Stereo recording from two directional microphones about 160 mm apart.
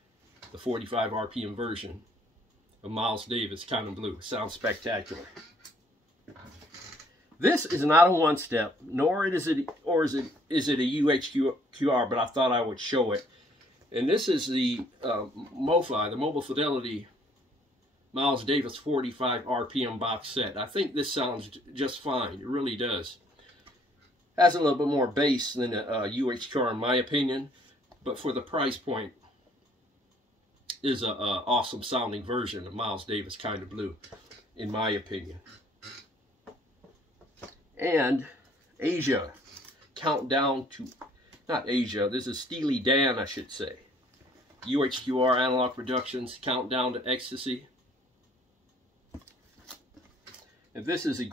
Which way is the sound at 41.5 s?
25° right (ahead or behind).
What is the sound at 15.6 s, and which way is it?
Speech, 35° right (ahead or behind).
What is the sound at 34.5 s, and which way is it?
Speech, 30° right (ahead or behind).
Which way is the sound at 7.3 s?
15° right (ahead or behind).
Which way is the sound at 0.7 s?
35° right (ahead or behind).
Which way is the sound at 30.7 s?
35° right (ahead or behind).